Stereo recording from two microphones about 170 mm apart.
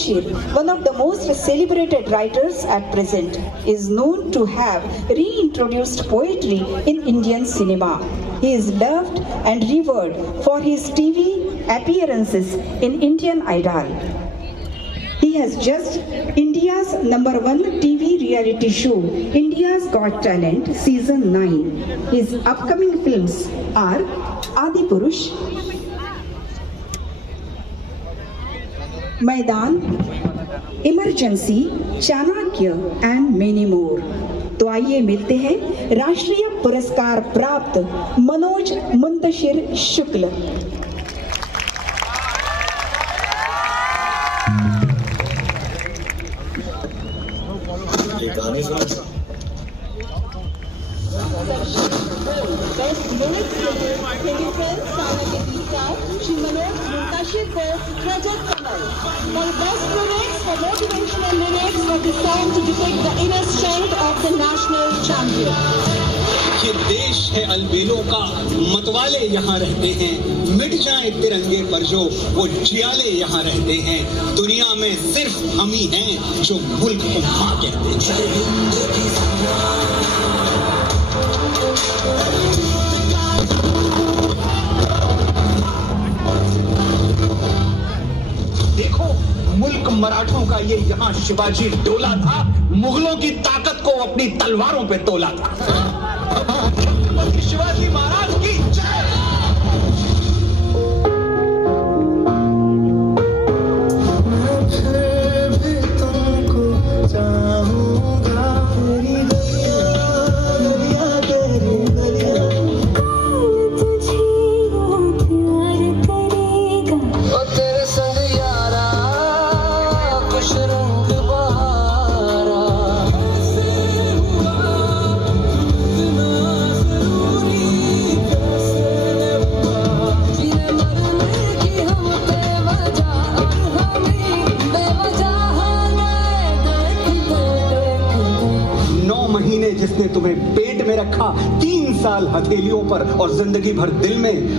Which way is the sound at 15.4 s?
40° left (ahead or behind).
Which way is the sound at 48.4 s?
35° right (ahead or behind).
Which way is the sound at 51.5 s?
35° right (ahead or behind).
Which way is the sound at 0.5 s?
35° right (ahead or behind).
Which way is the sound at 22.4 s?
60° left (ahead or behind).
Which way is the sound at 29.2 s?
30° right (ahead or behind).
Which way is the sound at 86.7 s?
35° right (ahead or behind).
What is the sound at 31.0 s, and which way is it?
A woman's voice, 50° right (ahead or behind).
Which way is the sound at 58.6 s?
35° right (ahead or behind).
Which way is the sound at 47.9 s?
35° right (ahead or behind).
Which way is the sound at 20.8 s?
60° left (ahead or behind).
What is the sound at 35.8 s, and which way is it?
A woman's voice, 40° right (ahead or behind).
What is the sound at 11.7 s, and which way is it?
A woman's voice, 10° right (ahead or behind).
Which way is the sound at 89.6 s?
35° right (ahead or behind).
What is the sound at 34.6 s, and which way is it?
A woman's voice, 60° right (ahead or behind).